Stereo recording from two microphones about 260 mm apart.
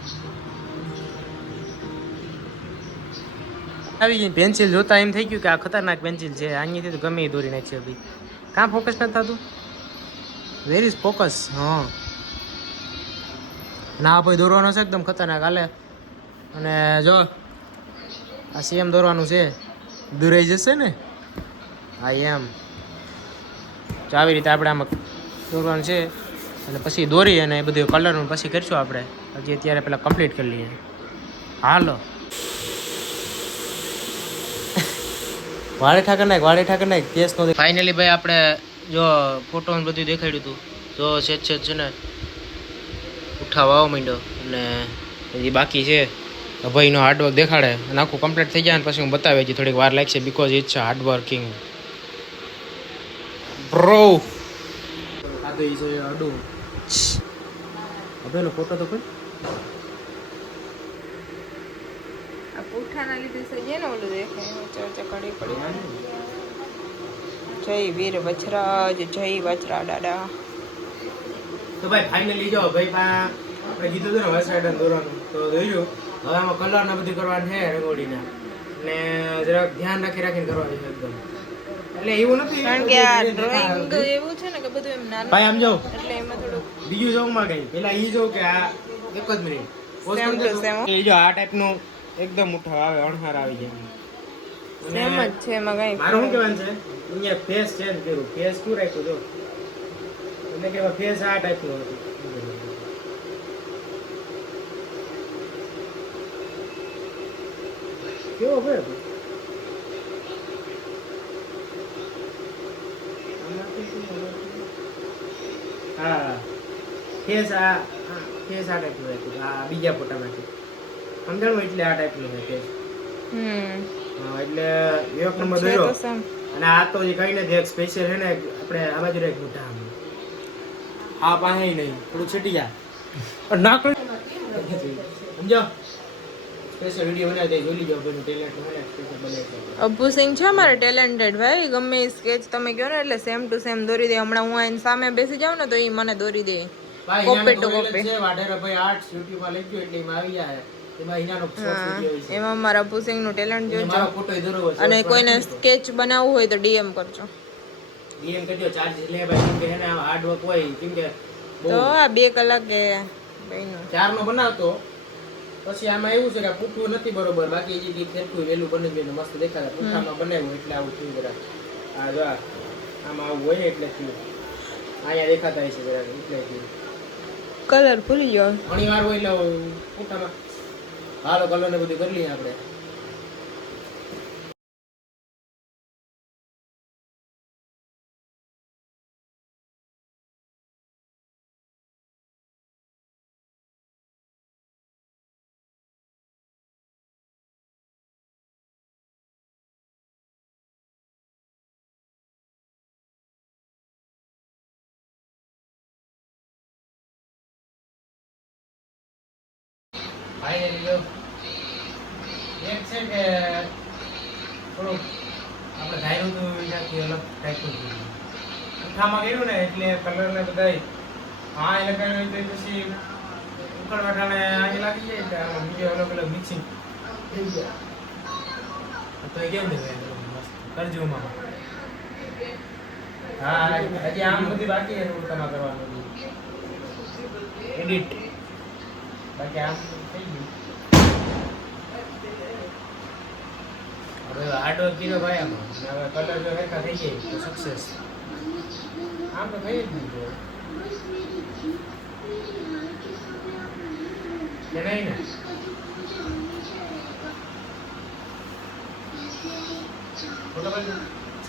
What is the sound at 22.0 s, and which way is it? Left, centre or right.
A man's voice, centre.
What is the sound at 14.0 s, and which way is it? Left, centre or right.
A man's voice, centre.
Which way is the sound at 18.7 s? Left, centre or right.
Centre.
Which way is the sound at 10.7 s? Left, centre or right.
Centre.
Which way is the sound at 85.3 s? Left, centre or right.
Centre.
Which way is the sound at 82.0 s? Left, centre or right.
Centre.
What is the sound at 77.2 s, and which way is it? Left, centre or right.
A woman's voice, centre.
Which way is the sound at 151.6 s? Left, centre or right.
Centre.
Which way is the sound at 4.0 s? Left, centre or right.
Centre.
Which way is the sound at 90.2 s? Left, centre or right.
Centre.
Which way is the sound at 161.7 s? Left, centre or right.
Left.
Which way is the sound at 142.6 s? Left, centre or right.
Centre.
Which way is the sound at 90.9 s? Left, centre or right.
Left.